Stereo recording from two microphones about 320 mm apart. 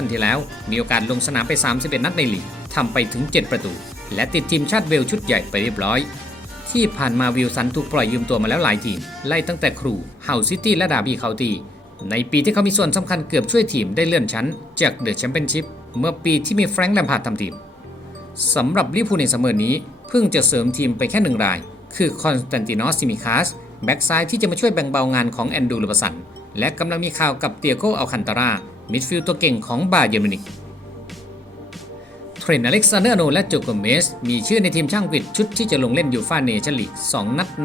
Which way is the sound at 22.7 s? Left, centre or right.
Centre.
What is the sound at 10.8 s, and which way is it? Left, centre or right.
Speech, centre.